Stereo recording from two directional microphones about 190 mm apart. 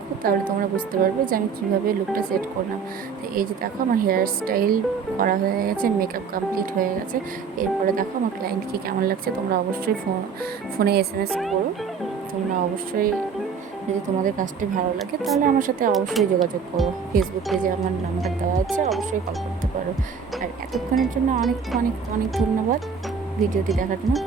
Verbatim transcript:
দেখো তাহলে তোমরা বুঝতে পারবে যে আমি কীভাবে লুকটা সেট করলাম। তো এই যে দেখো আমার হেয়ার স্টাইল করা হয়ে গেছে, মেকআপ কমপ্লিট হয়ে গেছে। এরপরে দেখো আমার ক্লায়েন্টকে কেমন লাগছে তোমরা অবশ্যই ফোনে এস এম এস করো। তোমরা অবশ্যই যদি তোমাদের কাজটি ভালো লাগে তাহলে আমার সাথে অবশ্যই যোগাযোগ করো। ফেসবুক পেজে আমার নাম্বার দেওয়া আছে, অবশ্যই কল করতে পারো। আর এতক্ষণের জন্য অনেক অনেক অনেক ধন্যবাদ ভিডিওটি দেখার জন্য।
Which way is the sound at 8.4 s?
50° right (ahead or behind).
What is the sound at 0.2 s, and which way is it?
Speech, 50° right (ahead or behind).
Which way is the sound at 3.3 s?
50° right (ahead or behind).